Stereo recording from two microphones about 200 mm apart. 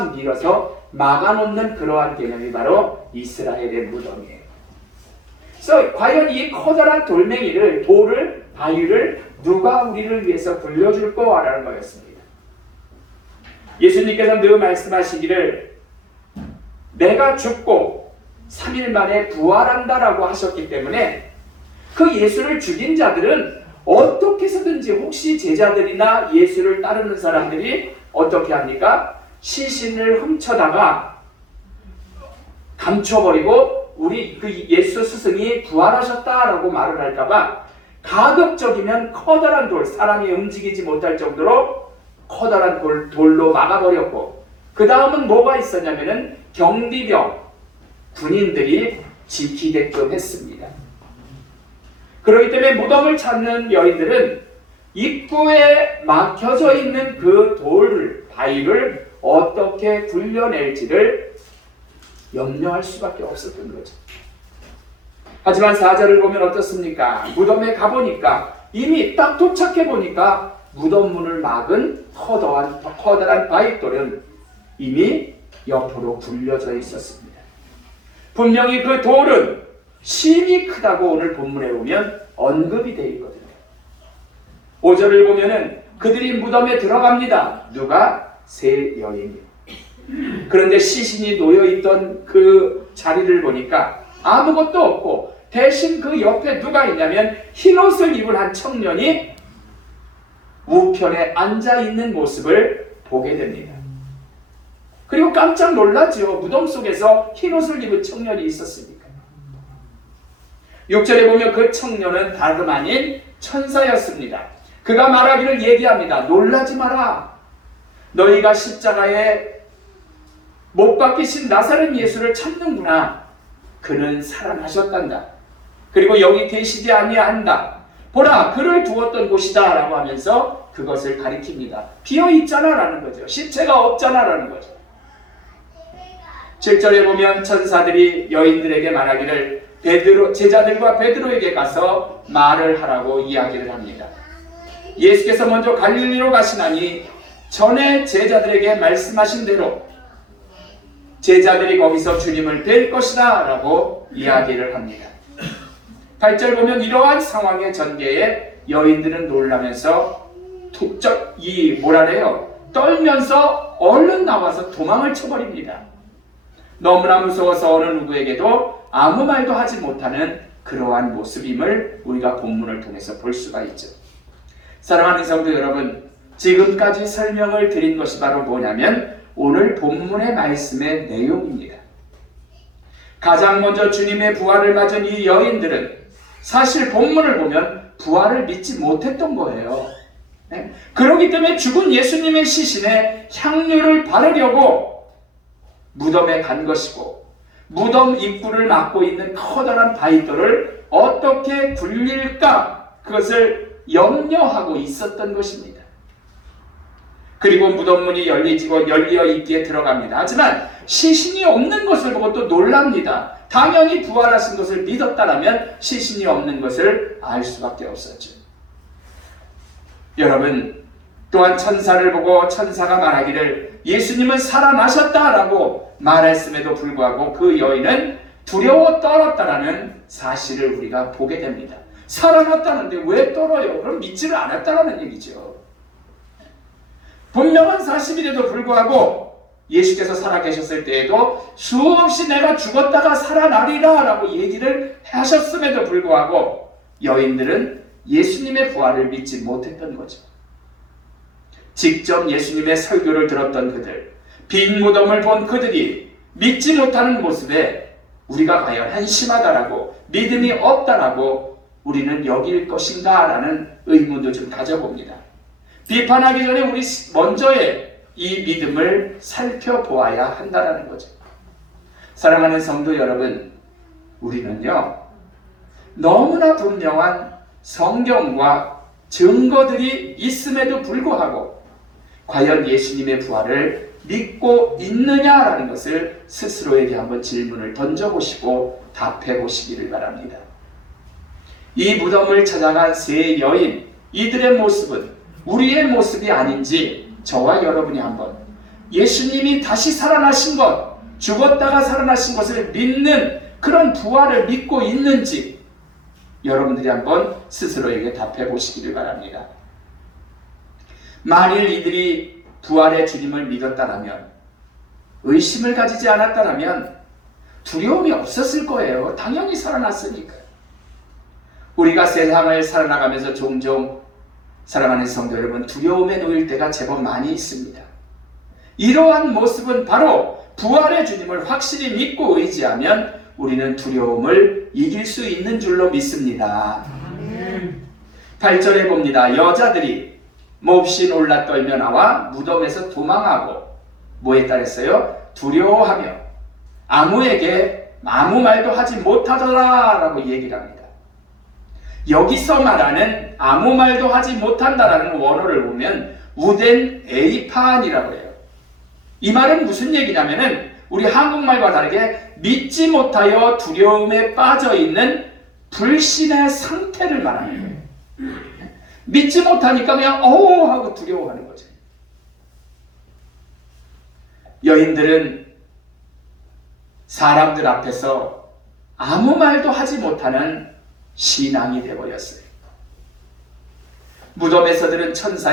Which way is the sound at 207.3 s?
35° right (ahead or behind).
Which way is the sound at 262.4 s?
35° right (ahead or behind).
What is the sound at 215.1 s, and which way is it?
A man's voice, 35° right (ahead or behind).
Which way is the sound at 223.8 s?
35° right (ahead or behind).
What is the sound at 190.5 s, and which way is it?
A man's voice, 35° right (ahead or behind).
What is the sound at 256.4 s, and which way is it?
Speech, 35° right (ahead or behind).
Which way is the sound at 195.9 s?
35° right (ahead or behind).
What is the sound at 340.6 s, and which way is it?
A man's voice, 35° right (ahead or behind).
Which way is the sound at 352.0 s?
35° right (ahead or behind).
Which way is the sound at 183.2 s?
35° right (ahead or behind).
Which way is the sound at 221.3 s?
35° right (ahead or behind).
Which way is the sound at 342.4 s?
35° right (ahead or behind).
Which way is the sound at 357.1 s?
35° right (ahead or behind).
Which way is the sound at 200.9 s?
35° right (ahead or behind).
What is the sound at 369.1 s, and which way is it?
Speech, 35° right (ahead or behind).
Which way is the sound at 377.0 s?
35° right (ahead or behind).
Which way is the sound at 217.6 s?
35° right (ahead or behind).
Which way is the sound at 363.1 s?
35° right (ahead or behind).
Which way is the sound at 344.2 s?
35° right (ahead or behind).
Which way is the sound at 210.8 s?
35° right (ahead or behind).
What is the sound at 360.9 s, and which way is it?
A man's voice, 35° right (ahead or behind).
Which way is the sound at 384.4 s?
35° right (ahead or behind).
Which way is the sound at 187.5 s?
35° right (ahead or behind).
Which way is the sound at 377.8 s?
35° right (ahead or behind).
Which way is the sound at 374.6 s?
35° right (ahead or behind).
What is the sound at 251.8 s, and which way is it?
Speech, 35° right (ahead or behind).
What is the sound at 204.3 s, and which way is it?
A man's voice, 35° right (ahead or behind).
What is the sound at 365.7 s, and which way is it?
Speech, 35° right (ahead or behind).